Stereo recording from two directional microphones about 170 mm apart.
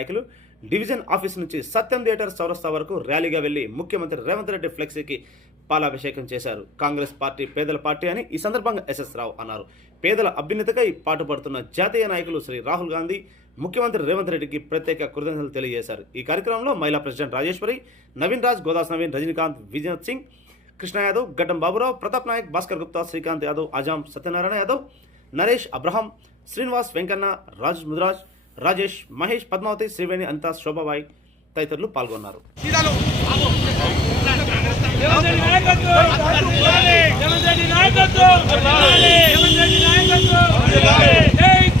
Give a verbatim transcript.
నాయకులు division office నుంచి సత్యం theatre చౌరస్తా వరకు ర్యాలీగా వెళ్లి ముఖ్యమంత్రి రేవంత్ రెడ్డి ఫ్లెక్సీకి పాలాభిషేకం చేశారు. కాంగ్రెస్ పార్టీ పేదల పార్టీ అని ఈ సందర్భంగా ఎస్ఎస్ రావు అన్నారు. పేదల అభ్యున్నతికై పాటుపడుతున్న జాతీయ నాయకులు శ్రీ రాహుల్ గాంధీ ముఖ్యమంత్రి రేవంత్ రెడ్డికి ప్రత్యేక కృతజ్ఞతలు తెలియజేశారు. ఈ కార్యక్రమంలో మహిళా ప్రెసిడెంట్ రాజేశ్వరి, నవీన్ రాజ్, గోదాస్ నవీన్, రజనీకాంత్, విజయ్ సింగ్, కృష్ణ యాదవ్, గడ్డం బాబురావు, ప్రతాప్ నాయక్, భాస్కర్ గుప్తా, శ్రీకాంత్ యాదవ్, ఆజాం సత్యనారాయణ యాదవ్, నరేష్, అబ్రహం, శ్రీనివాస్, వెంకన్న, రాజ్ ముద్రాజ్, రాజేష్, మహేష్, పద్మావతి, శ్రీవేణి, అనిత, శోభాబాయి తదితరులు పాల్గొన్నారు.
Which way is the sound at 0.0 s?
40° right (ahead or behind).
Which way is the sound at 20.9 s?
50° right (ahead or behind).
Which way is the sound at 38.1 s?
Centre (ahead or behind).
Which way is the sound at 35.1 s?
5° left (ahead or behind).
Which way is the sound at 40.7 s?
Centre (ahead or behind).